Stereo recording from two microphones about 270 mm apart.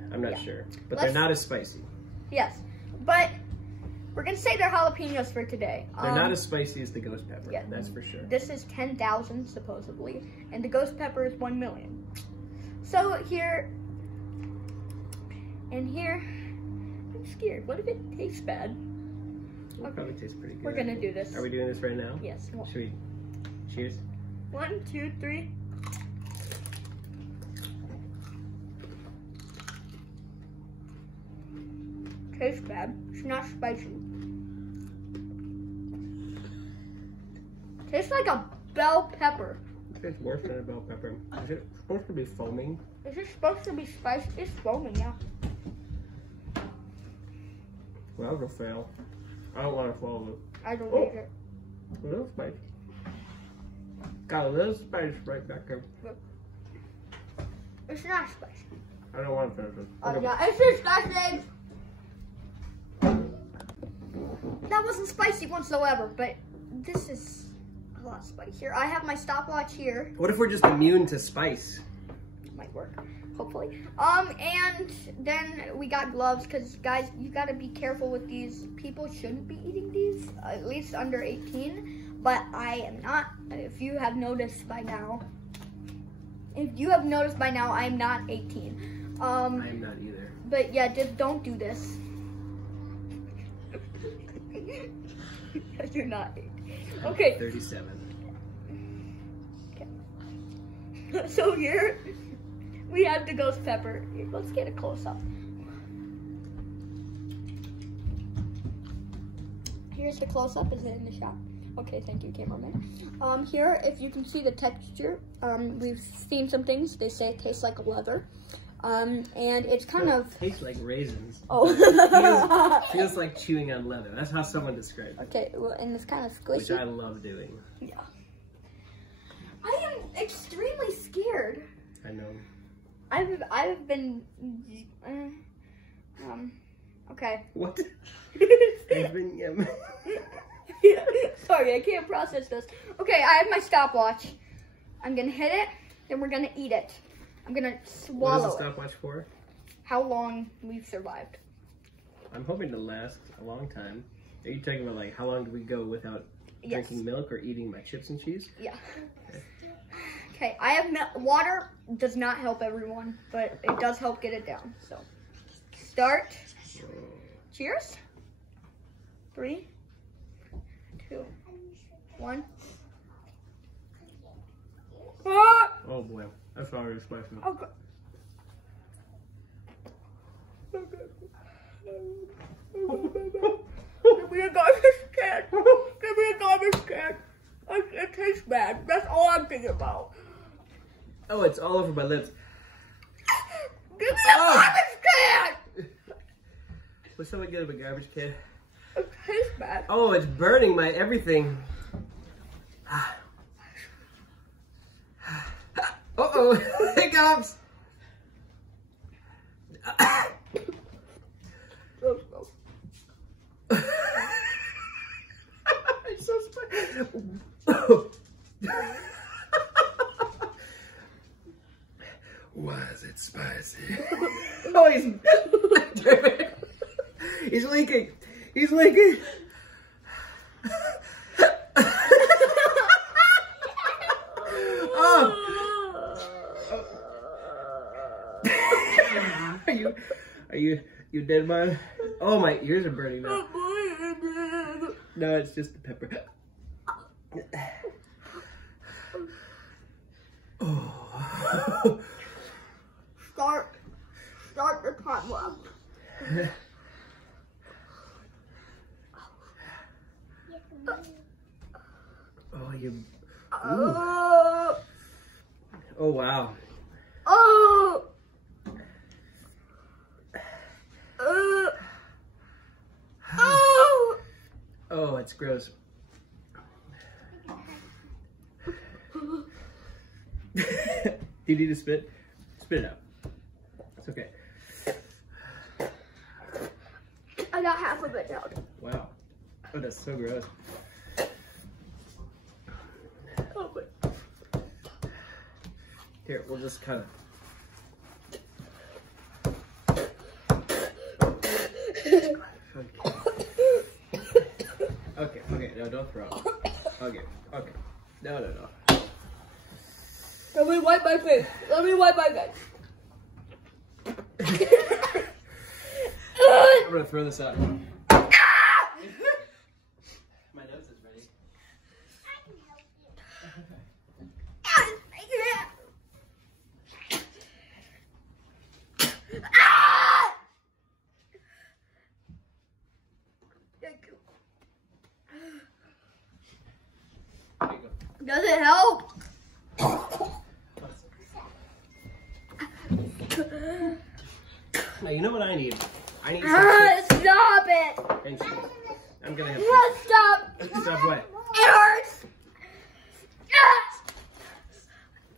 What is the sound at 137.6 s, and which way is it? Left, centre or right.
A man's voice, centre.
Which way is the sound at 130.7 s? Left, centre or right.
Centre.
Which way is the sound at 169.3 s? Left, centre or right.
Centre.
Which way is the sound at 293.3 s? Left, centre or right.
Centre.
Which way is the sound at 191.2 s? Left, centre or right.
Centre.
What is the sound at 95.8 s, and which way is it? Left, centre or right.
A woman's voice, centre.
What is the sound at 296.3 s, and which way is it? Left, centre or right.
Speech, centre.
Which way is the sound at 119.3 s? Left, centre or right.
Centre.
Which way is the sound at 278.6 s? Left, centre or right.
Centre.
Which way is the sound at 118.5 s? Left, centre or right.
Centre.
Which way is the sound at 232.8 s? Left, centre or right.
Centre.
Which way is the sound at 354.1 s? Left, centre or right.
Centre.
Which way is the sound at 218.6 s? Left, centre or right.
Centre.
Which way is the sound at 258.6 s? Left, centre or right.
Centre.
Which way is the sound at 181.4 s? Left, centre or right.
Centre.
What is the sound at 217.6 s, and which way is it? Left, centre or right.
Cough, centre.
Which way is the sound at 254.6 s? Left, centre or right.
Centre.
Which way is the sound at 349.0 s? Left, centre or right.
Centre.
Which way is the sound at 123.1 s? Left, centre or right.
Centre.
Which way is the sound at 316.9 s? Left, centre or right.
Centre.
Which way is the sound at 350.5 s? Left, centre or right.
Centre.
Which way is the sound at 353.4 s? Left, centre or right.
Centre.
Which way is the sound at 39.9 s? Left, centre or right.
Centre.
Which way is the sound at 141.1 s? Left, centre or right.
Centre.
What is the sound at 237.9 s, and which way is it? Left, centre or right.
Speech, centre.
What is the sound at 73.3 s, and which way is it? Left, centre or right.
A woman's voice, centre.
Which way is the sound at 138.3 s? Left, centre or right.
Centre.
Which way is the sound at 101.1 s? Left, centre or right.
Centre.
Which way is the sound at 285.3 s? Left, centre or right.
Centre.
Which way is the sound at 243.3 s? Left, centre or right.
Centre.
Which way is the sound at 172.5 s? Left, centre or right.
Left.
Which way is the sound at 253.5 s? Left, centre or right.
Centre.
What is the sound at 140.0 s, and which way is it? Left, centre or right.
Laughter, centre.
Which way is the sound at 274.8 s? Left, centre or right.
Centre.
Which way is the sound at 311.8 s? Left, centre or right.
Centre.